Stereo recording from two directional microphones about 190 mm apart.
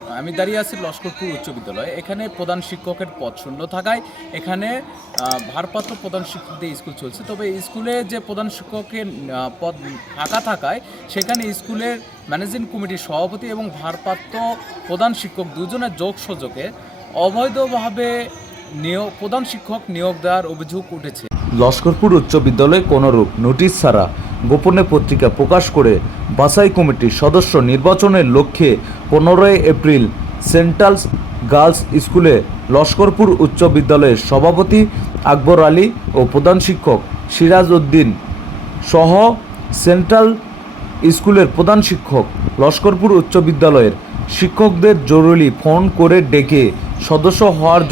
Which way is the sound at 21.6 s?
15° right (ahead or behind).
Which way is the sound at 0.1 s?
Centre (ahead or behind).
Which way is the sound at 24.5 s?
10° right (ahead or behind).